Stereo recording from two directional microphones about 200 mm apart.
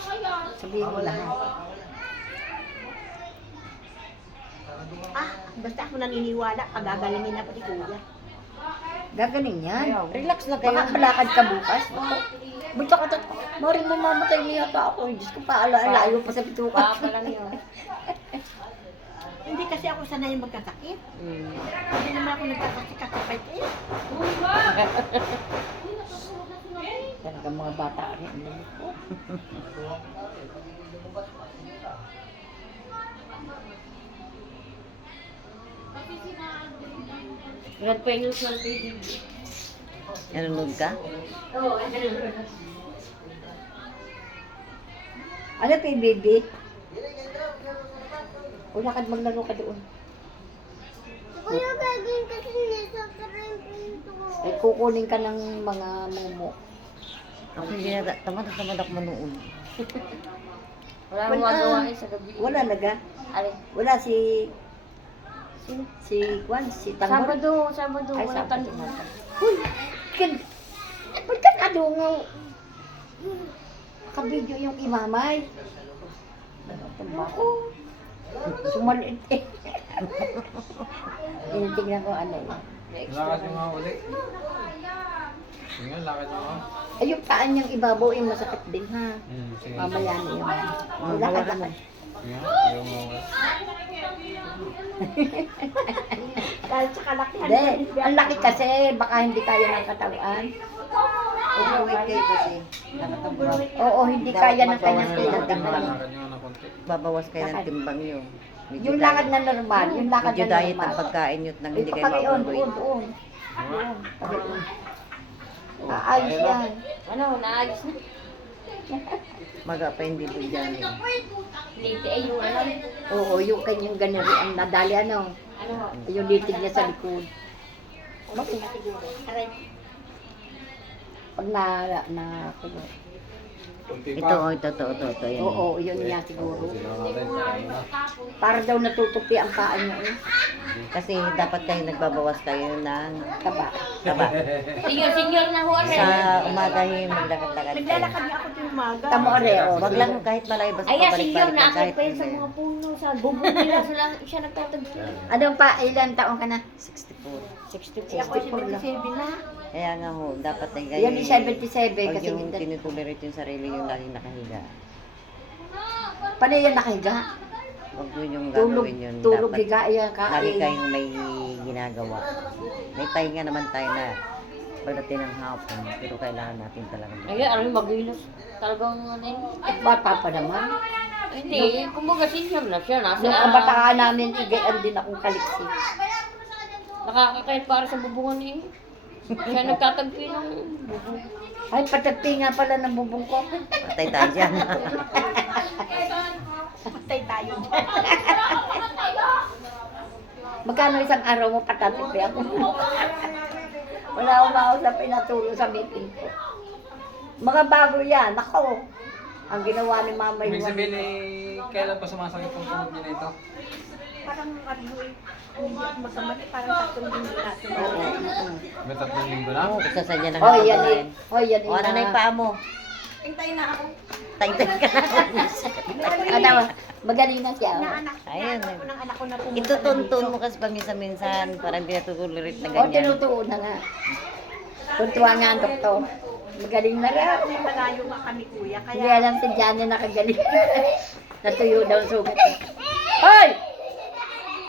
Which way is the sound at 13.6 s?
15° right (ahead or behind).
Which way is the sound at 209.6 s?
15° right (ahead or behind).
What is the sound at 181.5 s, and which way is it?
A woman's voice, 25° right (ahead or behind).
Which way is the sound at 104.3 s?
10° right (ahead or behind).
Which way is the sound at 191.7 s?
10° right (ahead or behind).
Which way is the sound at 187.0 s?
30° right (ahead or behind).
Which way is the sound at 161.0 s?
15° right (ahead or behind).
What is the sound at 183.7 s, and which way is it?
Speech, 10° right (ahead or behind).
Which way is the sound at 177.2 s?
30° right (ahead or behind).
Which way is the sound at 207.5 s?
15° right (ahead or behind).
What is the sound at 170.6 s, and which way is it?
A child's voice, 5° right (ahead or behind).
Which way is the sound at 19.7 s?
5° right (ahead or behind).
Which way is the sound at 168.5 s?
5° right (ahead or behind).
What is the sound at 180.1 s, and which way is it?
Speech, 15° right (ahead or behind).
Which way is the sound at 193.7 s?
10° right (ahead or behind).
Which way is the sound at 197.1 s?
5° right (ahead or behind).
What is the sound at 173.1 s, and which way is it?
A child's voice, 5° right (ahead or behind).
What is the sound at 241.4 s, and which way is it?
A woman's voice, 15° right (ahead or behind).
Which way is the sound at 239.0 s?
15° right (ahead or behind).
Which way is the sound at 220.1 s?
5° right (ahead or behind).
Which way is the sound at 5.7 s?
5° right (ahead or behind).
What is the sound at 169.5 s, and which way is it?
A woman's voice, 15° right (ahead or behind).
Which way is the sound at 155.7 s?
15° right (ahead or behind).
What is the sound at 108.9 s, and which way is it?
A woman's voice, 10° right (ahead or behind).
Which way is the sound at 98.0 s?
15° right (ahead or behind).